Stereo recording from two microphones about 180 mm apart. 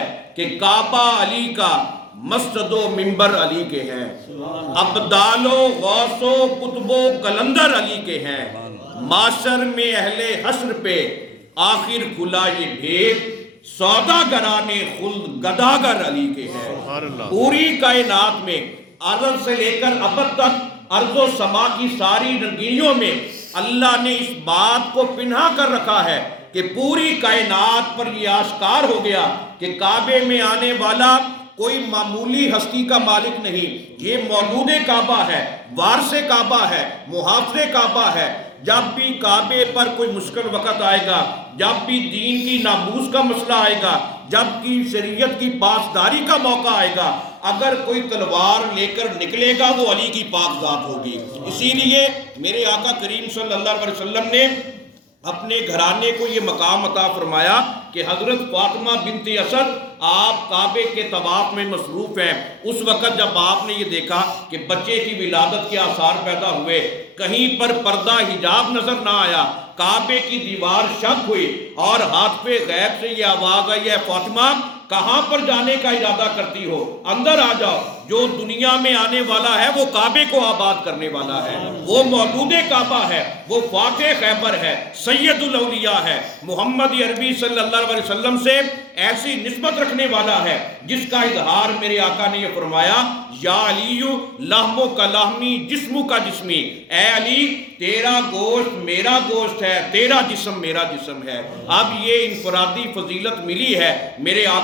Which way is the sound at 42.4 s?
55° right (ahead or behind).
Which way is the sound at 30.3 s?
10° right (ahead or behind).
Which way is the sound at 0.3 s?
5° left (ahead or behind).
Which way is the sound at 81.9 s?
5° left (ahead or behind).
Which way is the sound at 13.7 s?
10° left (ahead or behind).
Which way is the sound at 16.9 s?
20° right (ahead or behind).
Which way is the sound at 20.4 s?
10° left (ahead or behind).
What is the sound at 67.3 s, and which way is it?
A man's voice, centre (ahead or behind).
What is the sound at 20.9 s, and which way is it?
Speech, 10° left (ahead or behind).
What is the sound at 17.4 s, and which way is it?
A man's voice, centre (ahead or behind).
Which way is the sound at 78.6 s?
5° left (ahead or behind).